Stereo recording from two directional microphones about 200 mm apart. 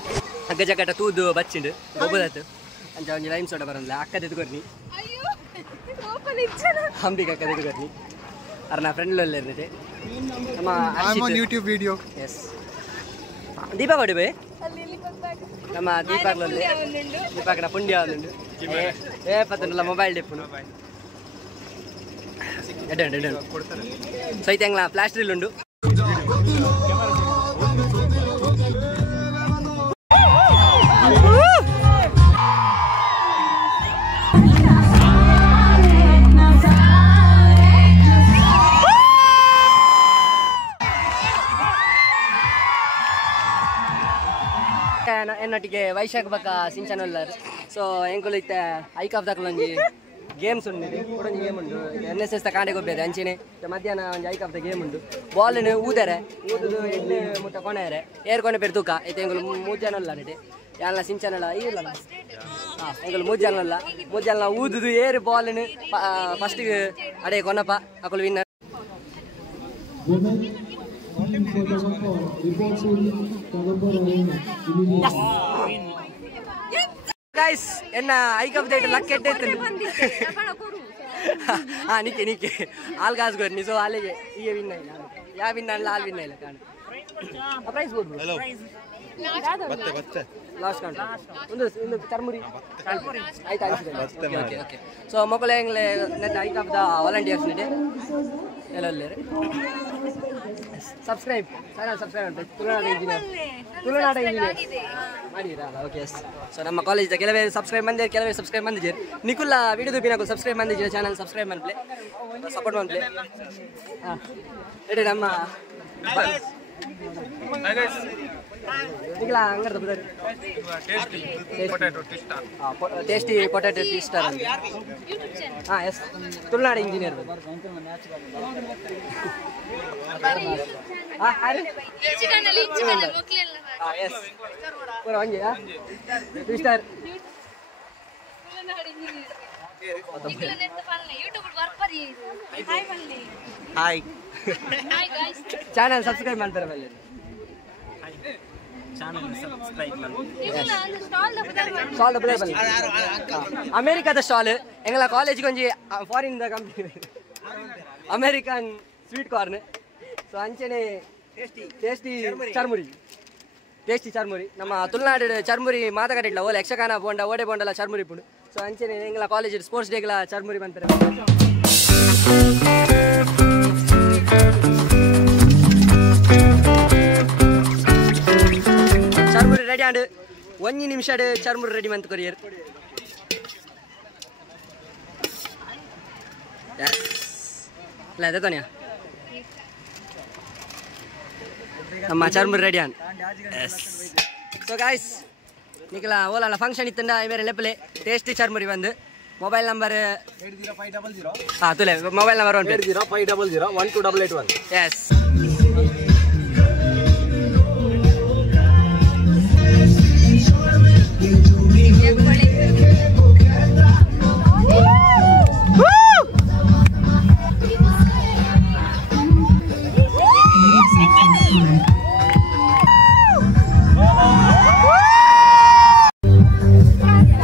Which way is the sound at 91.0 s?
10° right (ahead or behind).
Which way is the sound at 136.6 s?
5° left (ahead or behind).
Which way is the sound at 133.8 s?
5° left (ahead or behind).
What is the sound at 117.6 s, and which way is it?
A man's voice, centre (ahead or behind).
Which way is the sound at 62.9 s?
10° left (ahead or behind).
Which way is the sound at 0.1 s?
Centre (ahead or behind).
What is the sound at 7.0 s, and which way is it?
A man's voice, 15° left (ahead or behind).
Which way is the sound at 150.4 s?
20° left (ahead or behind).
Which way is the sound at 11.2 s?
20° right (ahead or behind).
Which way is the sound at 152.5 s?
55° right (ahead or behind).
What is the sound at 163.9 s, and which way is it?
Speech, centre (ahead or behind).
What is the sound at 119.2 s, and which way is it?
Speech, 10° left (ahead or behind).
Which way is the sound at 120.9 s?
10° right (ahead or behind).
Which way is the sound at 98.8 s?
5° left (ahead or behind).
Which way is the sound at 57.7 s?
Centre (ahead or behind).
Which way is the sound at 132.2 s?
60° right (ahead or behind).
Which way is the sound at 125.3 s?
50° right (ahead or behind).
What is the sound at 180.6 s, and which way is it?
Speech, 5° right (ahead or behind).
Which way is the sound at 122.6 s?
10° left (ahead or behind).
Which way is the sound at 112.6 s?
5° left (ahead or behind).